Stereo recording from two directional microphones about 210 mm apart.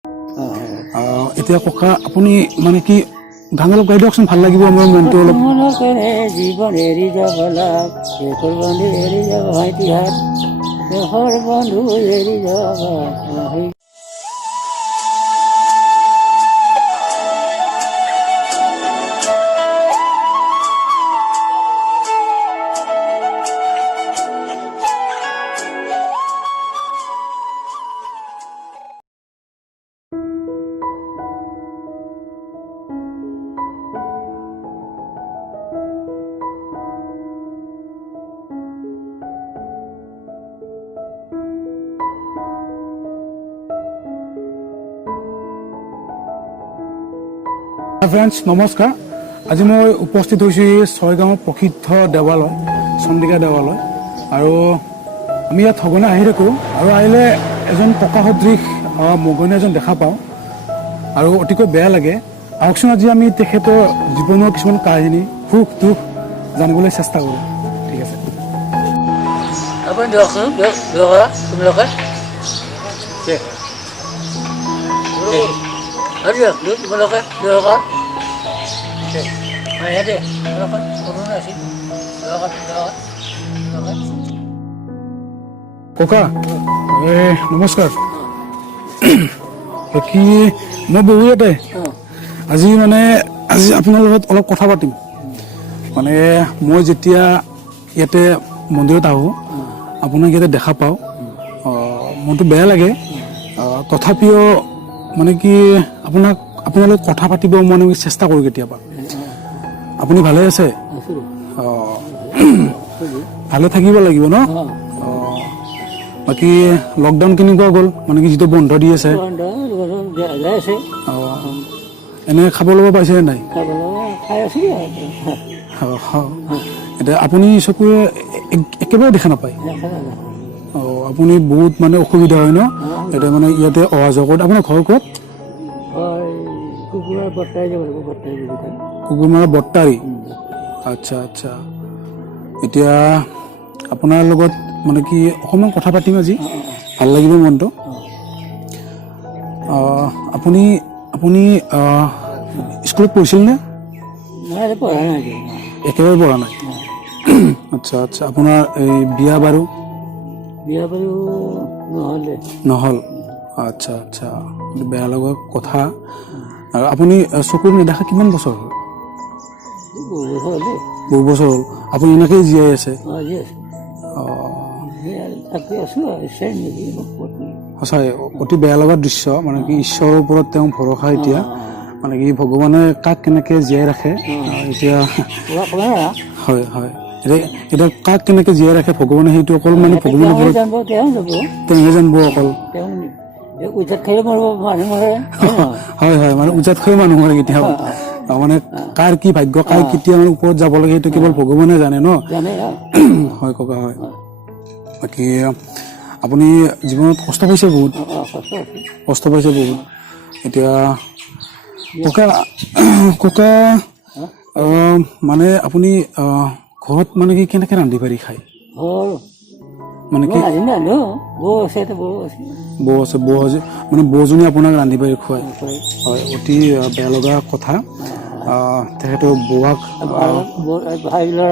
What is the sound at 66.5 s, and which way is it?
A man's voice, 50° right (ahead or behind).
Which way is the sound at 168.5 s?
45° right (ahead or behind).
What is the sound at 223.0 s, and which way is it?
Speech, 40° right (ahead or behind).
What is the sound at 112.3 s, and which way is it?
Speech, 45° right (ahead or behind).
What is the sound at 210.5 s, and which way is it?
Speech, 45° right (ahead or behind).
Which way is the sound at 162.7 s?
40° right (ahead or behind).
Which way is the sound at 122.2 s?
40° right (ahead or behind).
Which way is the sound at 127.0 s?
45° right (ahead or behind).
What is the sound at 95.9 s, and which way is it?
Speech, 45° right (ahead or behind).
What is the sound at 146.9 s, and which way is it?
Speech, 50° right (ahead or behind).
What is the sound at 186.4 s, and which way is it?
Speech, 40° right (ahead or behind).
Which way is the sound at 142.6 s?
45° right (ahead or behind).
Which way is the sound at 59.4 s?
50° right (ahead or behind).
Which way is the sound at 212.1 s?
45° right (ahead or behind).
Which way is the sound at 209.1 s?
45° right (ahead or behind).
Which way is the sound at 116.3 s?
45° right (ahead or behind).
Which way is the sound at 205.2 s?
45° right (ahead or behind).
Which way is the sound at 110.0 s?
45° right (ahead or behind).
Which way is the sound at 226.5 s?
50° right (ahead or behind).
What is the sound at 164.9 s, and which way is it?
Speech, 45° right (ahead or behind).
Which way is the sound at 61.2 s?
55° right (ahead or behind).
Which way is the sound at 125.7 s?
45° right (ahead or behind).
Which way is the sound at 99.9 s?
45° right (ahead or behind).